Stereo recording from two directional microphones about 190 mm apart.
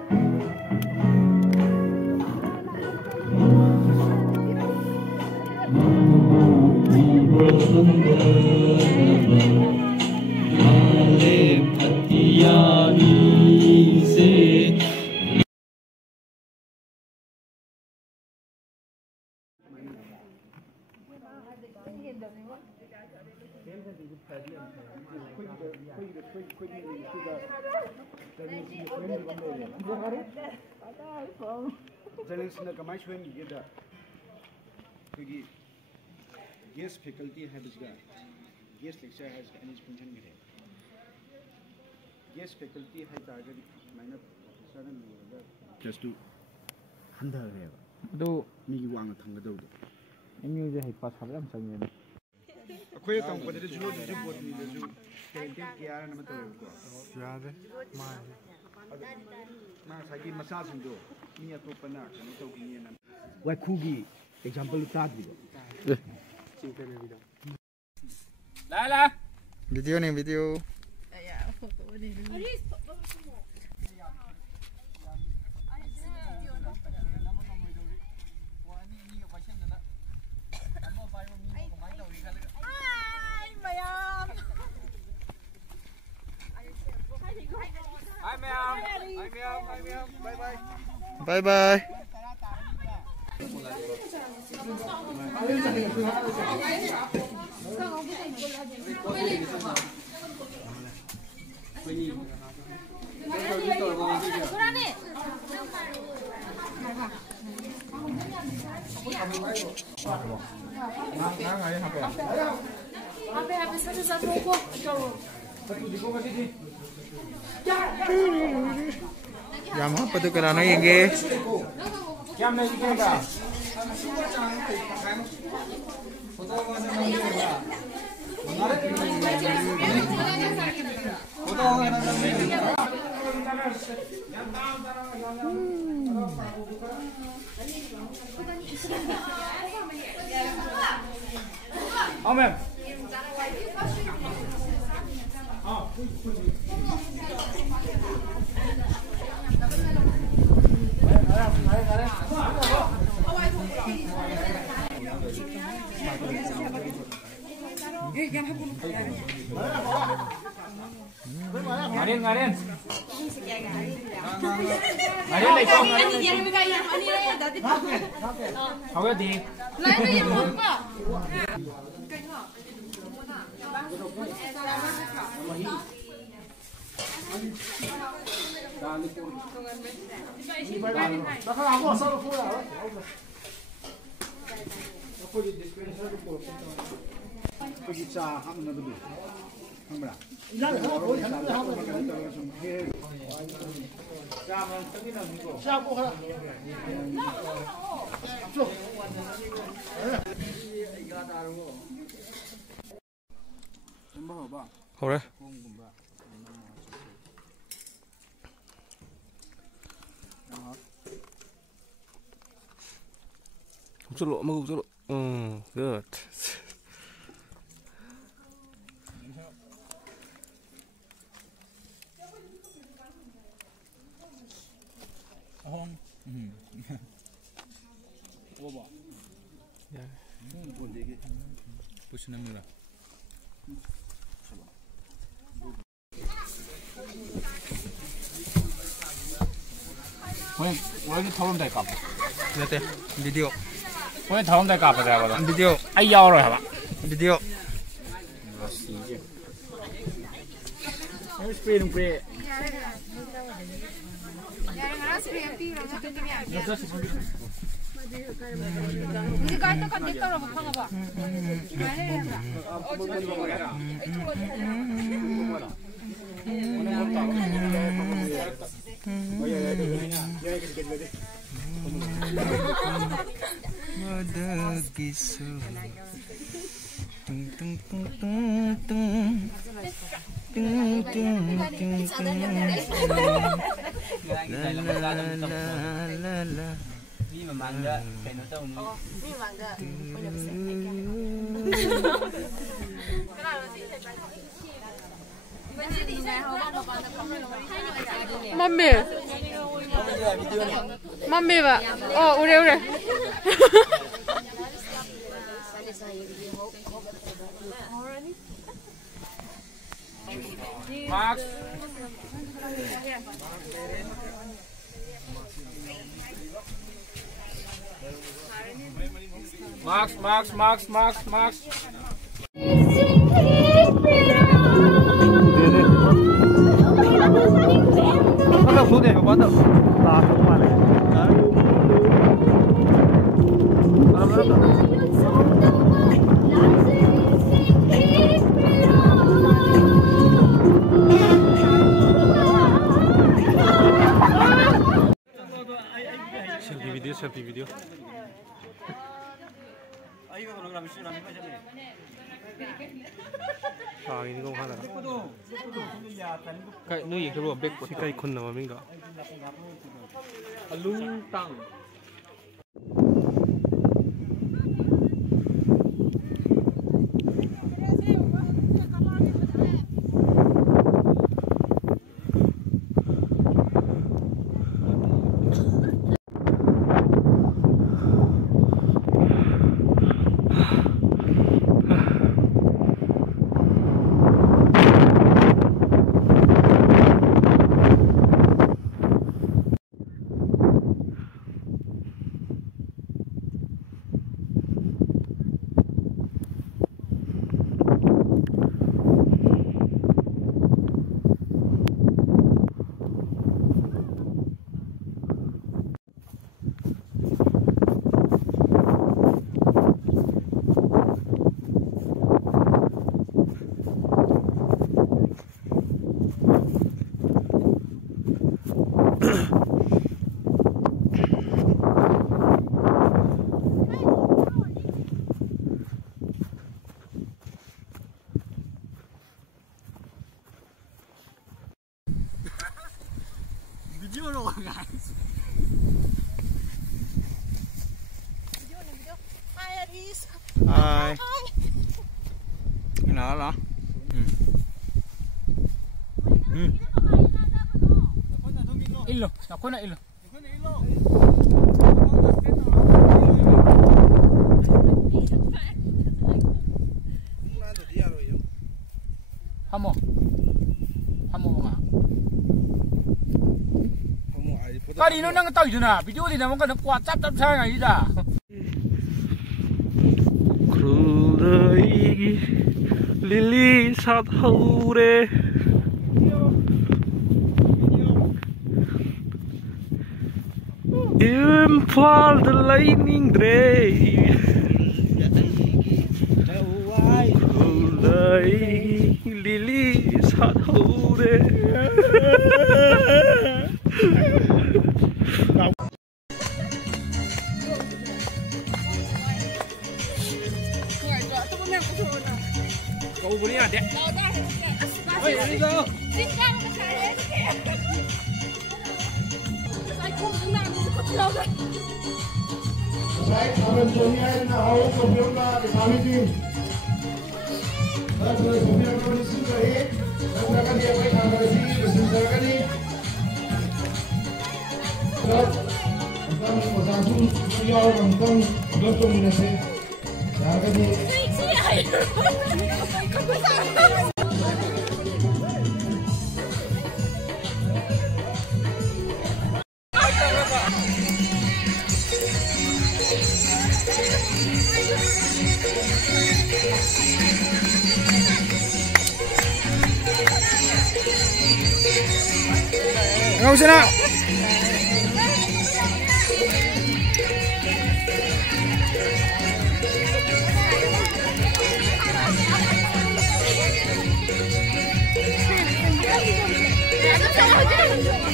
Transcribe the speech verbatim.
जर्नलिस्टना कमाई सोहनगीदा अखोगी guest faculty हाइबसगा guest lecture हाइबसगा Anis पुंजनगरे guest faculty हाइतागदि माइना professor नोगा plus two हंदरेबा दो मिगी वांग थंगदौदो एमयू जे हाइ पास हाबम संगने अखोय कंपनी जु जु बोटनी जु पेंटिंग केयार नम तोको यादे मा मा सागी मसा सिंदो मी अतोपना कनो तौगिनेना वाखुगी एग्जांपल तादिबो चिंतने बिदा ला ला वीडियो ने वीडियो या फोटो ने अरे Hi ma'am. Hi ma'am. Hi ma'am. Bye bye. Bye bye. Apa apa satu satu kok. Jam apa tu kerana ini? Jam ni kita. Foto mana ni? Foto mana ni? Oh ma'am. Ah, Ngarin, ngarin. Ngarin lagi kau. Ini dia yang berkaya, ini dia tadi. Kau ada di. Lain dia mau apa? Kita ham na dulu, hamra. Jangan tadi nak minggu. Siapa orang? Cuk. Hore. Solo, mau solo. Hmm, good. Hong. Hmm. Oba. Ya. Hmm, boleh ke? Push nama lah. Woi, woi cái thâu đại cặp. Dạ thế, video. Woi thâu đại cặp rồi đó. Video. Ai yêu rồi hả bạn? Video. Em spray không spray? Ini kan tu kan kita orang makan apa? Ada kisah. Tung tung tung tung tung. Tung tung tung tung. La la la la la. Ni memangga, kena tahu ni. Ni memangga, punya besar. Kenapa sih? 맘미 맘미 봐. 어 우래 우래 Max. Max, Max, Max, Max, Max. Kalau sudah, mana? Tak, mana? Mana mana? Selfie video, selfie video. Ah, ini kau mana? Kayak nu yang kedua back, si kayak kun nama mingga. Alung tang. Video lo guys. Video nih video. Hai Aris. Hai. Kenal lah. Hmm. Hmm. Ilo, aku nak ilo. Aku nak ilo. Mana dia lo yo? Hamo. Hamo mga. Kali ini nang tahu juga, video ini nampak nak kuat cap cap saya ni dah. Krudaigi lili saat haure. Impal the lightning dray. Krudaigi lili saat haure. Kau boleh ada? Oh, ini kau. Singkang macam ni. Saya kau nak kau tahu tak? Saya kalau dunia ni nak awak kau belum nak kami ni. Kalau dunia kau ni sudah eh, kita akan dia baik kami ni, sudah kan ni. Kalau kita masih sudah orang kau belum tahu ni sih, jangan ni. Enggak usah nak.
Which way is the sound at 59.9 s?
10° right (ahead or behind).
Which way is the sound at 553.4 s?
10° right (ahead or behind).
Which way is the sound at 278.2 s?
5° right (ahead or behind).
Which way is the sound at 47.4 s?
90° left.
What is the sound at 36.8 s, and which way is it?
Speech, 65° left (ahead or behind).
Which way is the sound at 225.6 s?
60° right (ahead or behind).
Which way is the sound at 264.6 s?
Centre (ahead or behind).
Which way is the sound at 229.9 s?
5° right (ahead or behind).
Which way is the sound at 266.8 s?
5° right (ahead or behind).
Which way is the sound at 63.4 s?
55° left (ahead or behind).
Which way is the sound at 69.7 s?
Centre (ahead or behind).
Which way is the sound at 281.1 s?
5° right (ahead or behind).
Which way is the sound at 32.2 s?
5° left (ahead or behind).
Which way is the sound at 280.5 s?
5° right (ahead or behind).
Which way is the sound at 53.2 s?
30° left (ahead or behind).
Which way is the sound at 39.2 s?
55° left (ahead or behind).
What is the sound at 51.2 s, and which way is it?
Speech, centre (ahead or behind).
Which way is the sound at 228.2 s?
35° right (ahead or behind).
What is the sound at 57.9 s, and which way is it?
Speech, 15° right (ahead or behind).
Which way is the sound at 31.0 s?
5° right (ahead or behind).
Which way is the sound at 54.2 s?
Centre (ahead or behind).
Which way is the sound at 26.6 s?
30° right (ahead or behind).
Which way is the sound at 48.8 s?
90° left.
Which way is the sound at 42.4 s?
25° left (ahead or behind).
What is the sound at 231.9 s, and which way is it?
Speech, 70° right (ahead or behind).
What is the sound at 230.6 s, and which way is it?
Pigeon, 35° right (ahead or behind).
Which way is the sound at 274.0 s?
Centre (ahead or behind).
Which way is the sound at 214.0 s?
5° right (ahead or behind).